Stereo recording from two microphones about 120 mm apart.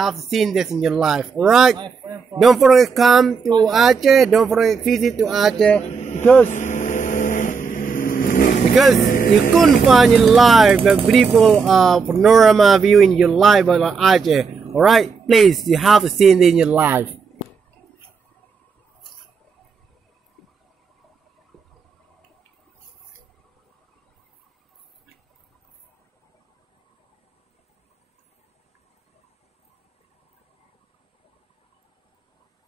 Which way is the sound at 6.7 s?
90° left.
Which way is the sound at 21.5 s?
Centre (ahead or behind).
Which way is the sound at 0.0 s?
Centre (ahead or behind).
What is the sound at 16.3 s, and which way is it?
Speech, 5° right (ahead or behind).